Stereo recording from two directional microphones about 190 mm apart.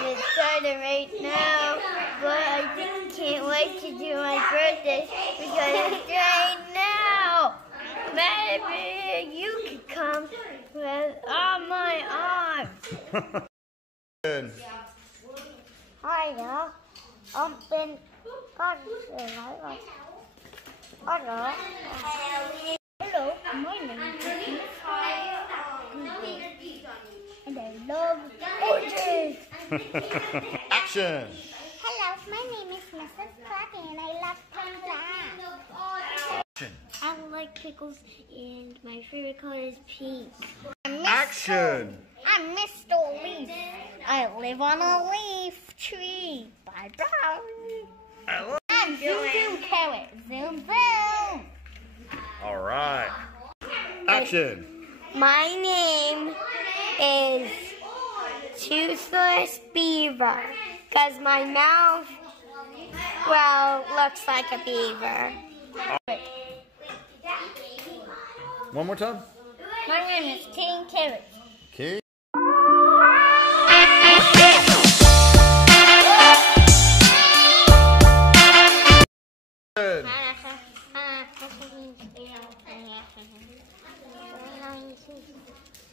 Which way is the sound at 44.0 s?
35° right (ahead or behind).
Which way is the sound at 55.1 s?
25° right (ahead or behind).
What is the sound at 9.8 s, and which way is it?
Hands, centre (ahead or behind).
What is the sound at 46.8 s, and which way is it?
Speech, 40° right (ahead or behind).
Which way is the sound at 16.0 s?
15° right (ahead or behind).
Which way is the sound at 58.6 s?
30° right (ahead or behind).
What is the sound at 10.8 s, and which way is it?
A woman's voice, centre (ahead or behind).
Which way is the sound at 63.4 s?
25° right (ahead or behind).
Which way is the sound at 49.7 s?
30° right (ahead or behind).